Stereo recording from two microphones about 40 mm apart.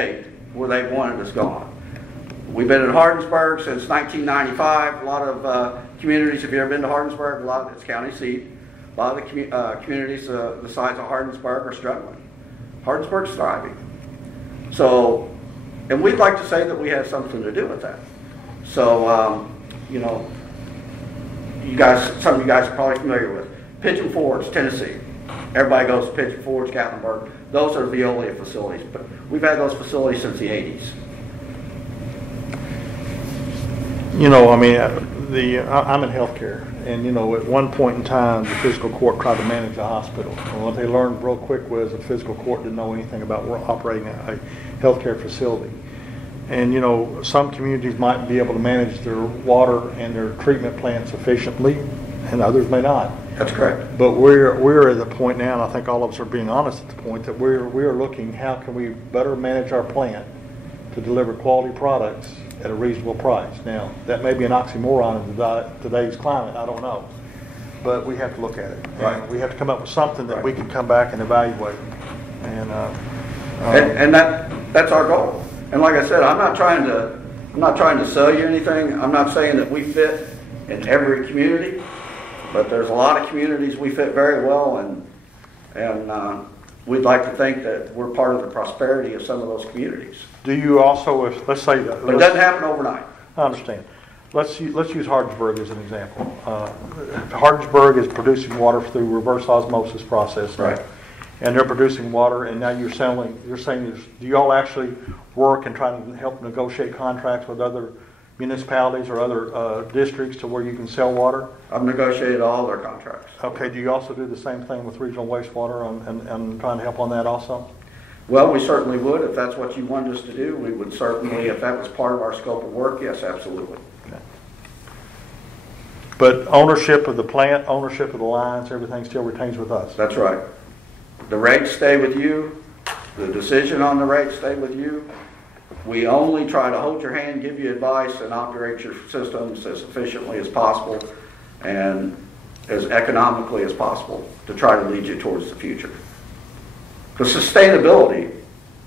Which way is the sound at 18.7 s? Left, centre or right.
Right.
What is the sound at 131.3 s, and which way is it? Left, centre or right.
A man's voice, right.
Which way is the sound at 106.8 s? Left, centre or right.
Centre.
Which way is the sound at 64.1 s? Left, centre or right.
Centre.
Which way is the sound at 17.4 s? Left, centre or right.
Right.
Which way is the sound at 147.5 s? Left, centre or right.
Right.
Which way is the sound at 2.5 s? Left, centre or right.
Right.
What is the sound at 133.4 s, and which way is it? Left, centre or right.
A man's voice, right.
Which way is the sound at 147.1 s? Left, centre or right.
Right.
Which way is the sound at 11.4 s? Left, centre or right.
Centre.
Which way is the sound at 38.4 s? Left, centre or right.
Centre.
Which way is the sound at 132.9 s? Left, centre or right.
Right.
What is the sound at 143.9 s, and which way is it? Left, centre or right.
Speech, right.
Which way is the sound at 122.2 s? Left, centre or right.
Right.